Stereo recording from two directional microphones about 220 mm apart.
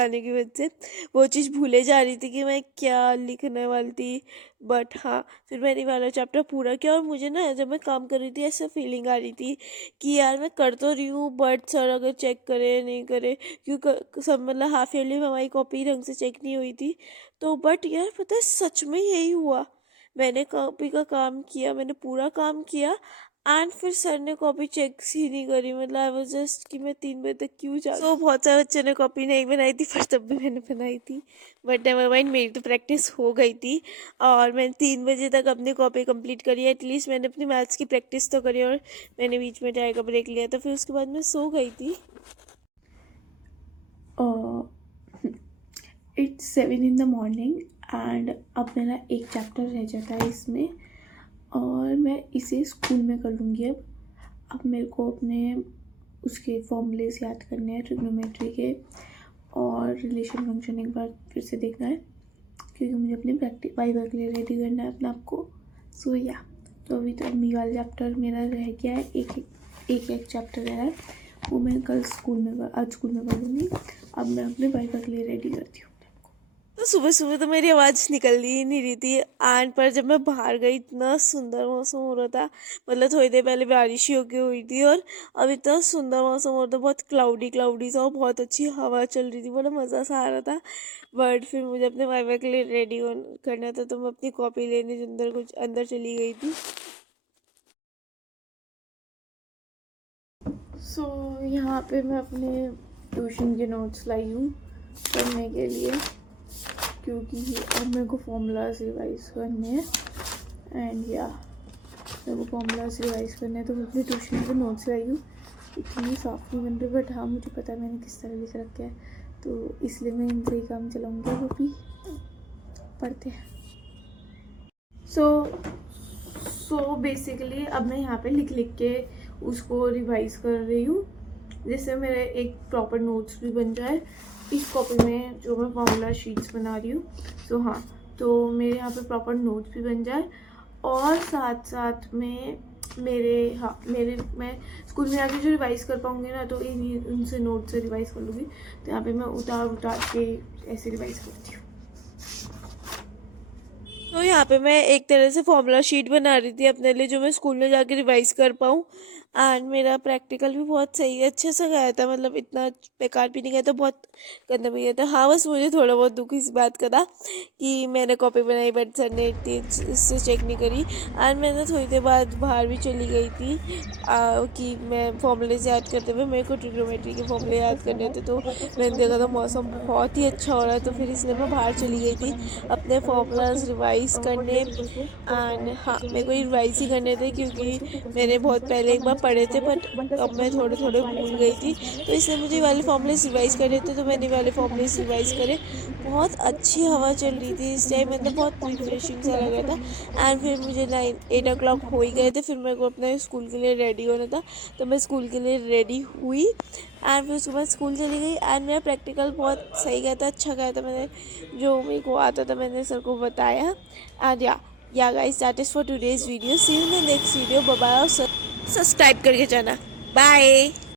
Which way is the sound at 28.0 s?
40° right (ahead or behind).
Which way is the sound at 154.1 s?
40° right (ahead or behind).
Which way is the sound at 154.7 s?
40° right (ahead or behind).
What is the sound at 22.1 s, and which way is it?
A woman's voice, 25° right (ahead or behind).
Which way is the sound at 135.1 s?
Centre (ahead or behind).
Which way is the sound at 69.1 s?
40° left (ahead or behind).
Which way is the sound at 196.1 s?
25° right (ahead or behind).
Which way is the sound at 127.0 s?
Centre (ahead or behind).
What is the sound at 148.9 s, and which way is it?
Speech, centre (ahead or behind).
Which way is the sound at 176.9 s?
25° right (ahead or behind).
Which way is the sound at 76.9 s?
35° right (ahead or behind).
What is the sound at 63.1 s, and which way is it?
A woman's voice, centre (ahead or behind).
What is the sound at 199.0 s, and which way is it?
A woman's voice, 25° right (ahead or behind).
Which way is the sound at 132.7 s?
Centre (ahead or behind).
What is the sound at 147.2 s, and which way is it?
Speech, 5° right (ahead or behind).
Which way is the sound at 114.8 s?
5° right (ahead or behind).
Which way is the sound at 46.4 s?
Centre (ahead or behind).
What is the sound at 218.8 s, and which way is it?
A woman's voice, 45° right (ahead or behind).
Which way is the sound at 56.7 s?
Centre (ahead or behind).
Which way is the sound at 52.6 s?
Centre (ahead or behind).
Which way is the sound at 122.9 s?
5° right (ahead or behind).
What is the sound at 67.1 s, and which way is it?
Speech, centre (ahead or behind).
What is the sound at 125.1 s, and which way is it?
Speech, 5° right (ahead or behind).